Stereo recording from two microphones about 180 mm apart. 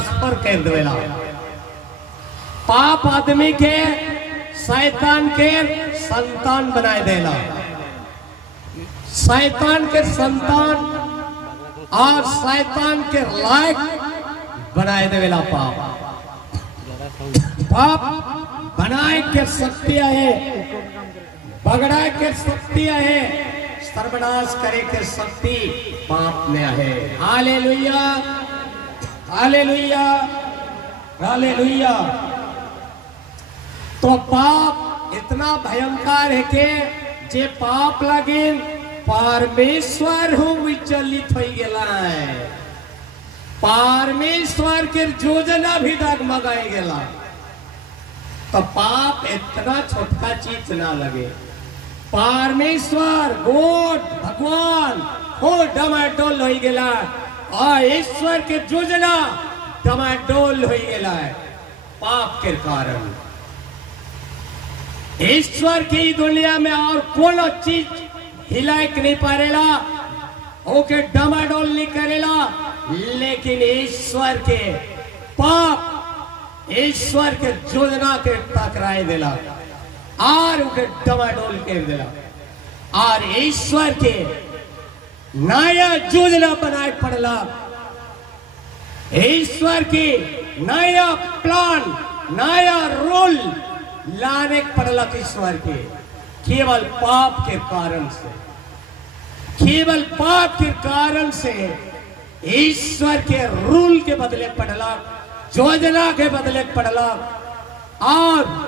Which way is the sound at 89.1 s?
10° left (ahead or behind).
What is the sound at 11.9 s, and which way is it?
A man's voice, centre (ahead or behind).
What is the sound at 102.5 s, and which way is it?
A man's voice, 5° left (ahead or behind).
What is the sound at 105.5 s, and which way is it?
A man's voice, 5° left (ahead or behind).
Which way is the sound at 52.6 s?
20° left (ahead or behind).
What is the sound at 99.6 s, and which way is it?
A man's voice, 5° left (ahead or behind).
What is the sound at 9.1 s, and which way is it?
A man's voice, centre (ahead or behind).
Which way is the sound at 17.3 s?
5° left (ahead or behind).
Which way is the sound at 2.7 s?
5° left (ahead or behind).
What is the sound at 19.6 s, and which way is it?
A man's voice, 25° left (ahead or behind).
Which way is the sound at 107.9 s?
5° left (ahead or behind).